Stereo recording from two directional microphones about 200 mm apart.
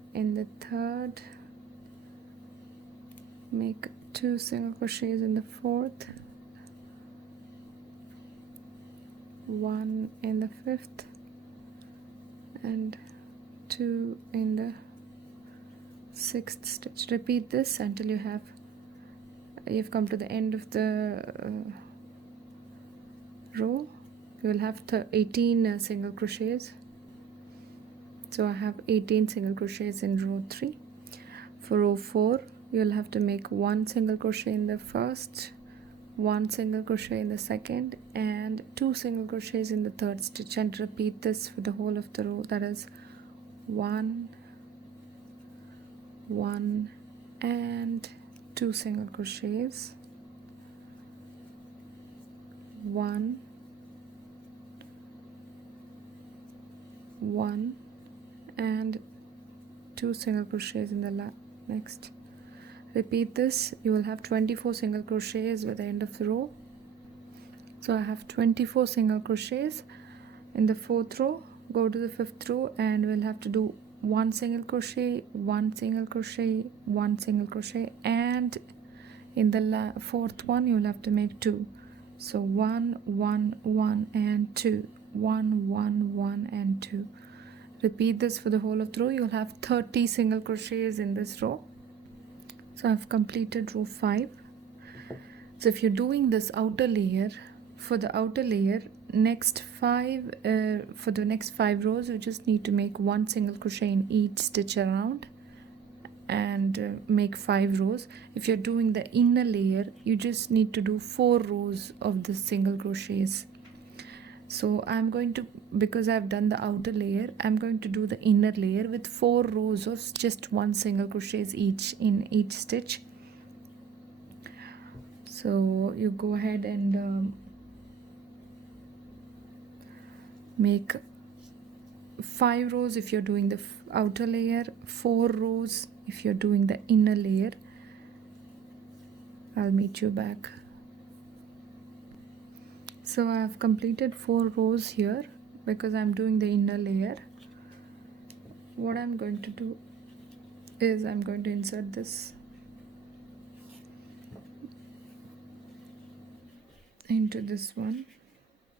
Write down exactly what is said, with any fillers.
in the third, make two single crochets in the fourth, one in the fifth, and two in the sixth stitch. Repeat this until you have you've come to the end of the uh, row. You will have eighteen uh, single crochets. So I have eighteen single crochets in row three. For row four, you'll have to make one single crochet in the first, one single crochet in the second, and two single crochets in the third stitch, and repeat this for the whole of the row. That is one, one, and two single crochets, one, one, and two single crochets in the la next. Repeat this. You will have twenty-four single crochets at the end of the row. So I have twenty-four single crochets in the fourth row. Go to the fifth row and we'll have to do one single crochet, one single crochet, one single crochet, and in the la fourth one you'll have to make two. So one, one, one, and two, one, one, one, and two. Repeat this for the whole of the row. You'll have thirty single crochets in this row. So I've completed row five. So if you're doing this outer layer, for the outer layer, next five uh, for the next five rows, you just need to make one single crochet in each stitch around and uh, make five rows. If you're doing the inner layer, you just need to do four rows of the single crochets. So I'm going to, because I've done the outer layer, I'm going to do the inner layer with four rows of just one single crochets each in each stitch. So you go ahead and um, make five rows if you're doing the outer layer, four rows if you're doing the inner layer. I'll meet you back. So I have completed four rows here because I'm doing the inner layer. What I'm going to do is I'm going to insert this into this one.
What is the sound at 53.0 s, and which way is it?
Speech, 55° right (ahead or behind).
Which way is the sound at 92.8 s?
55° right (ahead or behind).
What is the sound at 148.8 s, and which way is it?
Speech, 55° right (ahead or behind).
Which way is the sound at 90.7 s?
60° right (ahead or behind).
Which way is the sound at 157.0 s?
50° right (ahead or behind).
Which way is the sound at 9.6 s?
55° right (ahead or behind).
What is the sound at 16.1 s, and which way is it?
Speech, 50° right (ahead or behind).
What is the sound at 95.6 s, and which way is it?
A woman's voice, 55° right (ahead or behind).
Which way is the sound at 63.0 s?
55° right (ahead or behind).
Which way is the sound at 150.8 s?
55° right (ahead or behind).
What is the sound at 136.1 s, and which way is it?
Speech, 55° right (ahead or behind).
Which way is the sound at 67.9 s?
55° right (ahead or behind).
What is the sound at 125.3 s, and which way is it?
Speech, 55° right (ahead or behind).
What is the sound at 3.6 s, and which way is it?
Speech, 55° right (ahead or behind).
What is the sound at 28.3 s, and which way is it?
A woman's voice, 55° right (ahead or behind).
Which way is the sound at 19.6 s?
50° right (ahead or behind).